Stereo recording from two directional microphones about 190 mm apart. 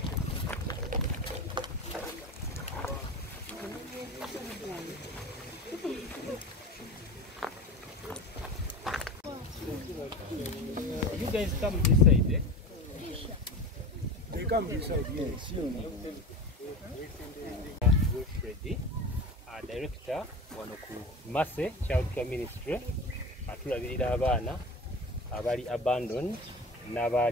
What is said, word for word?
You guys come this side, eh? They come this side, yes. Wilfred, uh, Director, Wanoku Mase, Child Care Ministry, Atula Vilida Abana, Abali Abandoned, Nava.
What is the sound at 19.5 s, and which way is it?
Speech, centre (ahead or behind).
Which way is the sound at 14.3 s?
60° right (ahead or behind).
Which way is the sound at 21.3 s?
5° left (ahead or behind).